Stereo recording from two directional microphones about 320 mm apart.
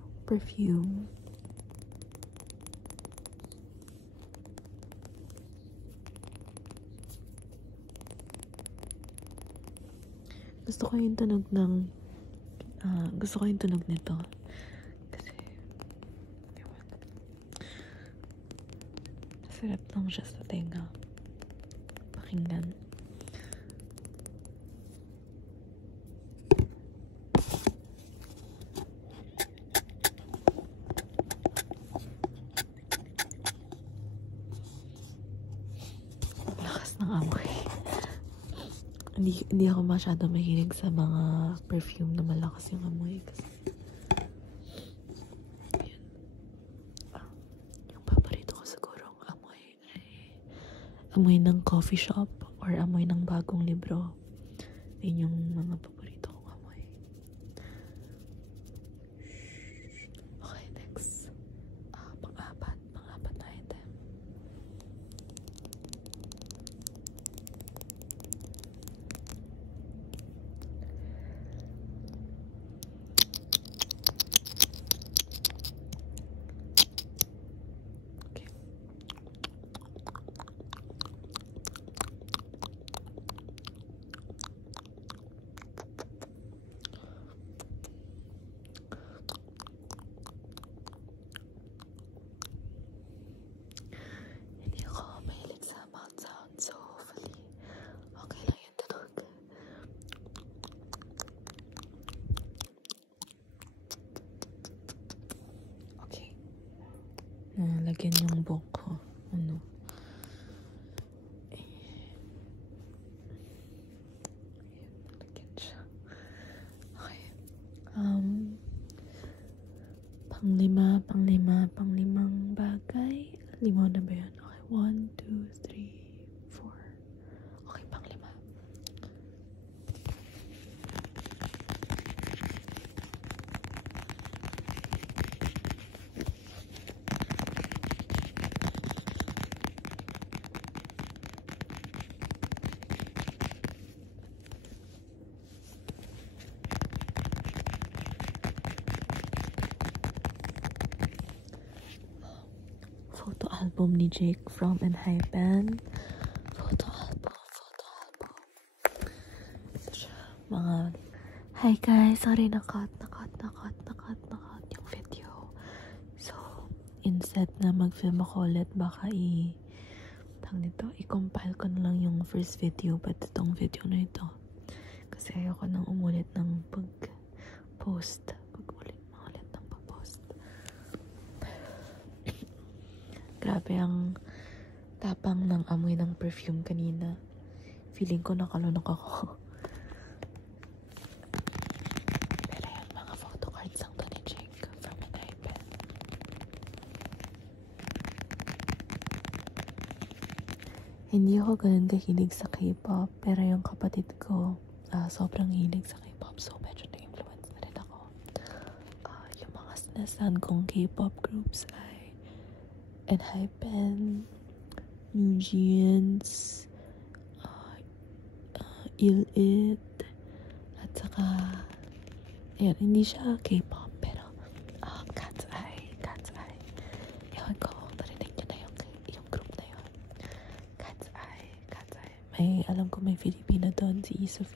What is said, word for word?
perfume. Gusto ko yung tunog ng uh, gusto ko yung tunog nito kasi ewan, sarap lang siya sa tenga pakinggan. Lakas ng amoy. Hindi, hindi ako masyado mahilig sa mga perfume na malakas yung amoy kasi yun. Ah, yung paborito ko siguro ang amoy ay amoy ng coffee shop or amoy ng bagong libro. Yun yung mga paborito kong amoy. Okay, next. Ah, pang-apat. Pang-apat na item. Uh, lagyan yung buhok ko. Ano? Eh. Ayan, lagyan siya. Okay. Um, panglima, panglima, panglimang bagay. Lima na ba yun? Okay, one, two, three, four. Okay, panglima. Photo album ni Jake from Enhypen. Photo album, photo album. Ito siya. Mga, hi guys, sorry nakat, nakat, nakat, nakat, nakat yung video. So, instead na mag-film ako ulit, baka i, tang nito, i-compile ko na lang yung first video, but itong video na ito. Kasi ayoko nang umulit ng pag-post. Pag-ulit, maulit ng pag-post. Grabe ang tapang ng amoy ng perfume kanina. Feeling ko nakalunok ako. Pero yun, mga photo cards lang to ni Jake from Enhypen. Hindi ako ganun kahilig sa K-pop, pero yung kapatid ko uh, sobrang hilig sa K-pop, so medyo na-influence na rin ako. Uh, yung mga sinasan kong K-pop groups ay Enhypen, New Jeans, uh, uh, Il-It, at saka, ayan, hindi siya K-pop, pero uh, Cat's Eye, Cat's Eye. Ewan ko, narinig nyo na yung, yung group na yun. Cat's Eye, Cat's Eye. May, alam ko may Filipina doon, si Sophie.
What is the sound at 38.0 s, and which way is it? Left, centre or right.
Speech, centre.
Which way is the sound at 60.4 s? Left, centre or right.
Centre.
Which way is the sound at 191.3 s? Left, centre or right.
Centre.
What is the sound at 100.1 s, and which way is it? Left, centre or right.
Biting, centre.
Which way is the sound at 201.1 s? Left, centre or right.
Centre.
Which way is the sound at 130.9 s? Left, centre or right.
Centre.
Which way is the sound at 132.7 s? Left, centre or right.
Centre.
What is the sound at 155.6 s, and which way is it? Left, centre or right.
Speech, left.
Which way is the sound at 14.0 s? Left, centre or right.
Centre.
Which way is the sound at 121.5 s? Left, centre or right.
Left.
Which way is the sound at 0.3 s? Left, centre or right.
Centre.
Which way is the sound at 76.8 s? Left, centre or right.
Left.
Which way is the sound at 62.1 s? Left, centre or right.
Centre.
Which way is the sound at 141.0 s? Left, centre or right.
Centre.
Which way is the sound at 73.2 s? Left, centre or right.
Left.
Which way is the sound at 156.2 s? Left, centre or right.
Left.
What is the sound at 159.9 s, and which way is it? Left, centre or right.
Whispering, centre.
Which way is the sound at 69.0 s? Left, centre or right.
Left.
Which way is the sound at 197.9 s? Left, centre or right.
Left.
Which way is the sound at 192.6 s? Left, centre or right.
Centre.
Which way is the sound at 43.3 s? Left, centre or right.
Left.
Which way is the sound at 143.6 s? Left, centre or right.
Left.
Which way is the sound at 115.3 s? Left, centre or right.
Centre.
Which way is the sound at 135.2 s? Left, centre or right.
Left.